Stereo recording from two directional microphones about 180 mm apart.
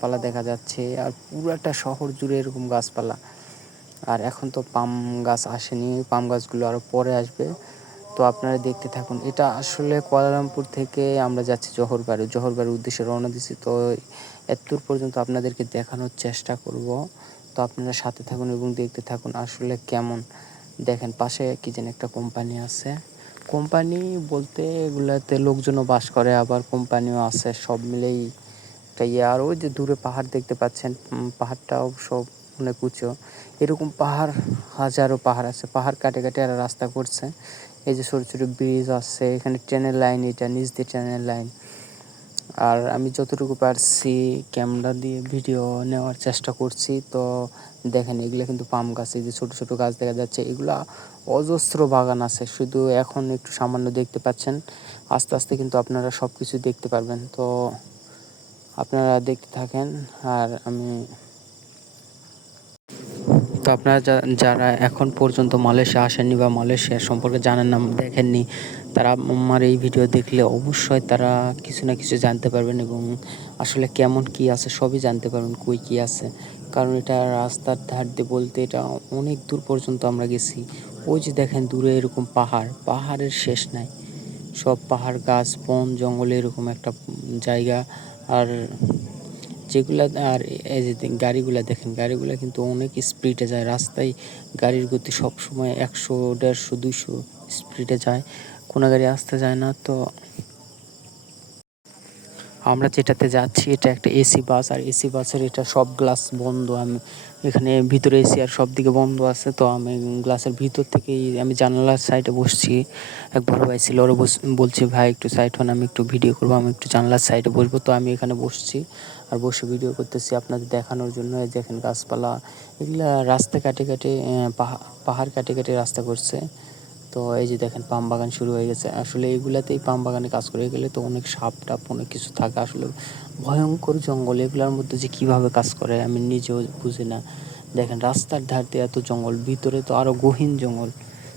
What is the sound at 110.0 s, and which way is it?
Speech, 30° right (ahead or behind).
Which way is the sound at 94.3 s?
35° right (ahead or behind).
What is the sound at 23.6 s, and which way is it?
Speech, 40° right (ahead or behind).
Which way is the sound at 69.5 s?
40° right (ahead or behind).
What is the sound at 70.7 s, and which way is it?
Speech, 40° right (ahead or behind).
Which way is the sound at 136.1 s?
35° right (ahead or behind).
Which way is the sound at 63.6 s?
60° right (ahead or behind).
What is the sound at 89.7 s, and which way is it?
Speech, 35° right (ahead or behind).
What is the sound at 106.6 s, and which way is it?
Speech, 35° right (ahead or behind).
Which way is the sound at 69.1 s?
30° right (ahead or behind).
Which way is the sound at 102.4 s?
60° right (ahead or behind).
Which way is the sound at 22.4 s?
35° right (ahead or behind).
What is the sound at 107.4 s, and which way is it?
Speech, 45° right (ahead or behind).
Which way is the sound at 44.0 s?
35° right (ahead or behind).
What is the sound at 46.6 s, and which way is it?
Speech, 20° right (ahead or behind).